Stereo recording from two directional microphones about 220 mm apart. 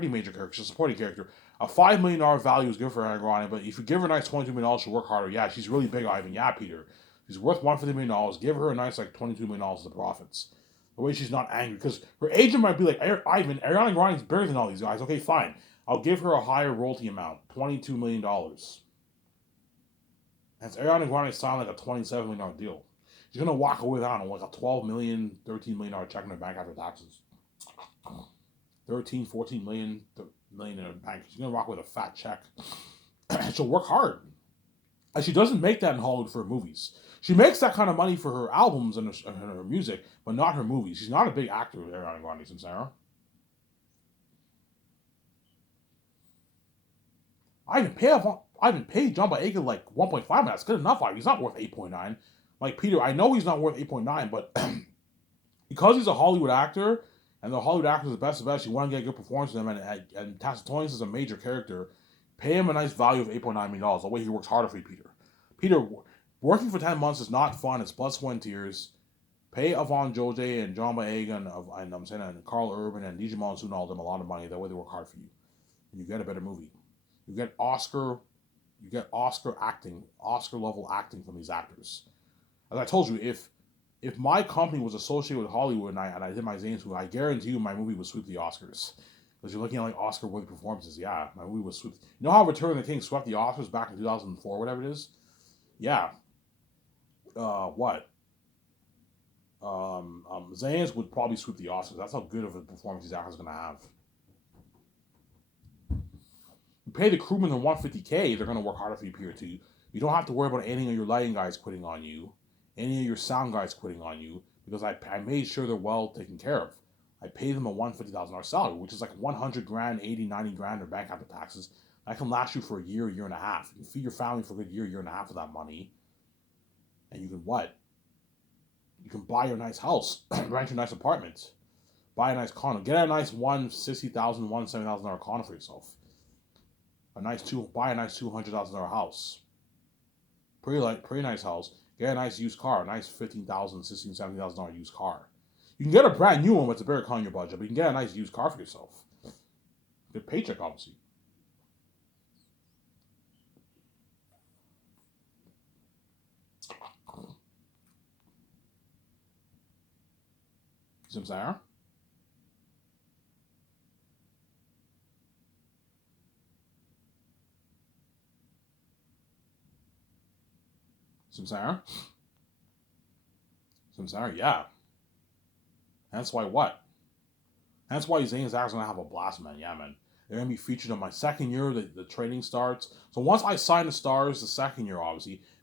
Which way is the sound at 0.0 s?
15° left (ahead or behind).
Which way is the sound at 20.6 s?
20° left (ahead or behind).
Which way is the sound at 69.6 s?
15° left (ahead or behind).